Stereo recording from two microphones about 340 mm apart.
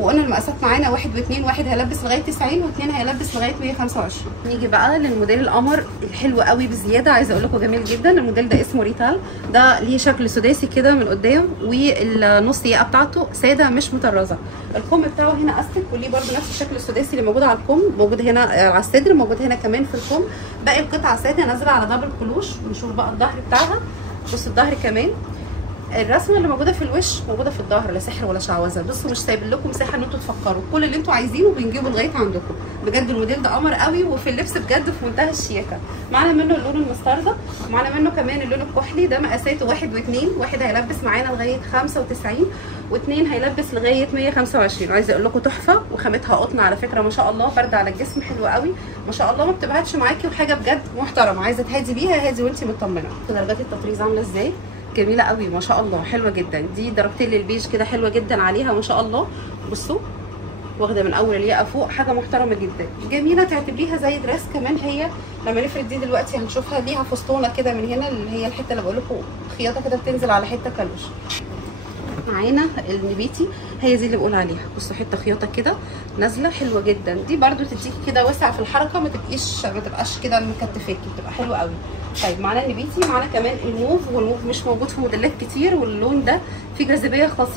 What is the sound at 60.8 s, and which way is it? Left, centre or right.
A woman's voice, right.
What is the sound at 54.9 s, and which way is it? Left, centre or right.
A woman's voice, right.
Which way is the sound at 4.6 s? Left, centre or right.
Right.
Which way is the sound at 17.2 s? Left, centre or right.
Right.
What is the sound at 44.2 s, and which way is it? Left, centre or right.
A woman's voice, right.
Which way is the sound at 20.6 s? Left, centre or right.
Right.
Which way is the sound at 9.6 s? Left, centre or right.
Right.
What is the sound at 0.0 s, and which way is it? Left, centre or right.
A woman's voice, right.